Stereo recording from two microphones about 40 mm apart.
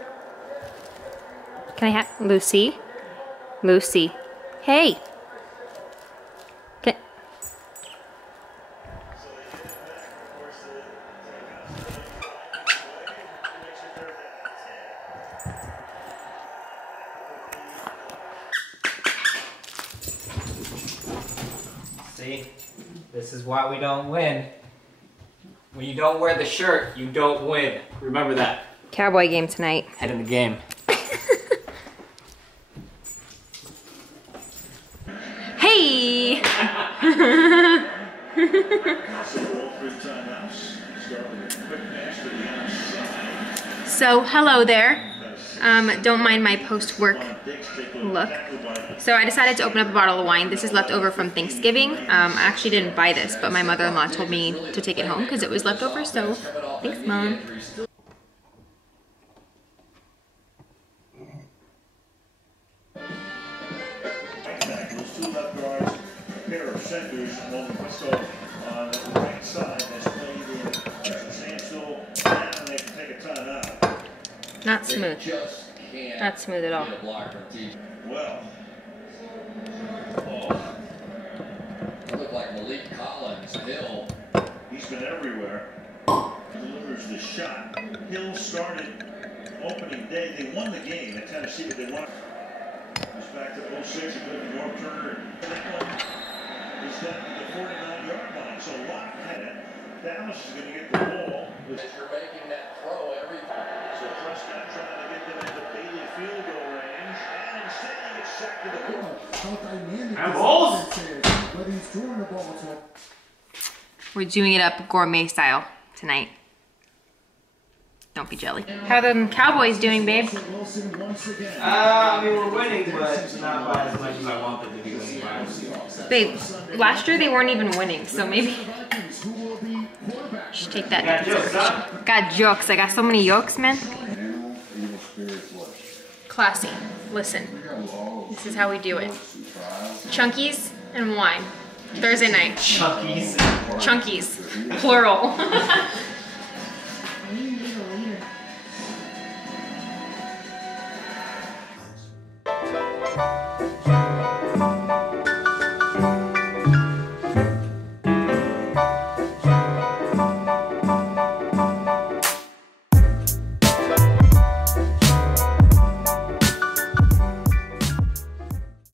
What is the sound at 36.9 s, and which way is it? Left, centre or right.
Chuckle, left.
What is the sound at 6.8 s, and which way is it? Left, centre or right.
Speech, centre.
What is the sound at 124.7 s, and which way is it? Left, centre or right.
A man's voice, left.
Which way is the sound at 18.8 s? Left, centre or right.
Centre.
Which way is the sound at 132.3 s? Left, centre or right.
Left.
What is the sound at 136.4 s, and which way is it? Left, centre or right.
A woman's voice, centre.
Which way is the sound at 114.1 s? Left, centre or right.
Centre.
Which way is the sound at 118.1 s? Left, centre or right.
Centre.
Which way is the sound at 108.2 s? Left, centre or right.
Centre.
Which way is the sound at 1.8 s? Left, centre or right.
Centre.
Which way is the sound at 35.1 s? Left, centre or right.
Left.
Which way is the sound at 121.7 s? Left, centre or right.
Left.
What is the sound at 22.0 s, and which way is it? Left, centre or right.
Dog, left.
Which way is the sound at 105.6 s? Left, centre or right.
Centre.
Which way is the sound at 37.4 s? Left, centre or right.
Centre.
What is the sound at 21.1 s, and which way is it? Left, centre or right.
Vehicle, centre.